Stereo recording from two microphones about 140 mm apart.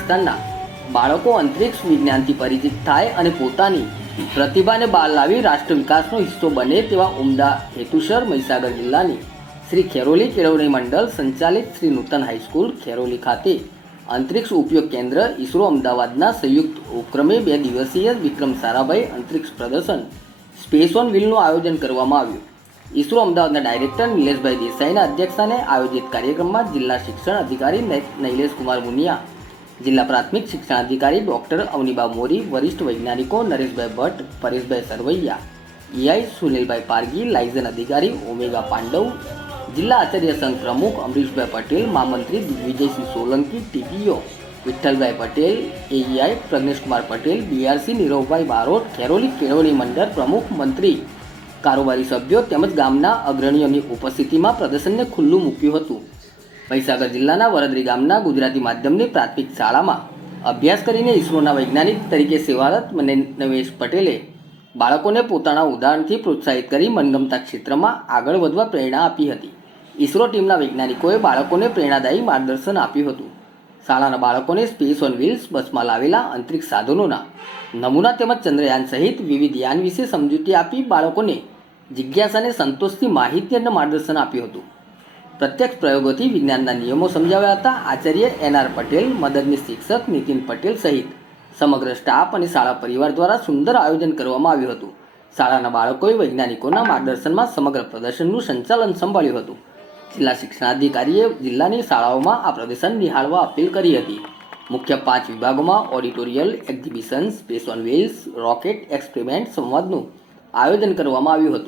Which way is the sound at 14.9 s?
5° left (ahead or behind).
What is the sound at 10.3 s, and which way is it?
Speech, 10° left (ahead or behind).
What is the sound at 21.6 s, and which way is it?
Speech, 10° left (ahead or behind).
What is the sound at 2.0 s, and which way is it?
Speech, 15° left (ahead or behind).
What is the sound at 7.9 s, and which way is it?
Speech, centre (ahead or behind).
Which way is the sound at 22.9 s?
10° left (ahead or behind).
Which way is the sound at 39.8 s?
10° left (ahead or behind).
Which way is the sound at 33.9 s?
20° left (ahead or behind).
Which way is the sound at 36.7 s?
10° left (ahead or behind).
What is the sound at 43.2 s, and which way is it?
Speech, 5° left (ahead or behind).